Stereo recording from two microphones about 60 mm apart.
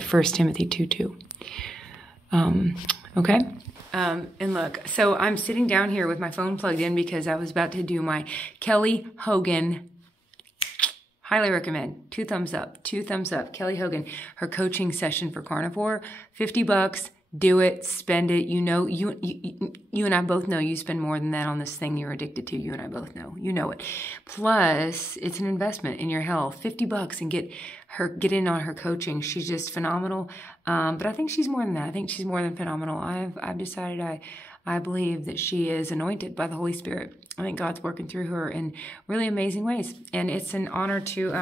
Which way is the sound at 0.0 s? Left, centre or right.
Centre.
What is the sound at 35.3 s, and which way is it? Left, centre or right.
Speech, left.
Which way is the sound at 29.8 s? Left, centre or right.
Left.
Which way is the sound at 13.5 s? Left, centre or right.
Left.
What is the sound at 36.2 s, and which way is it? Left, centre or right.
Speech, left.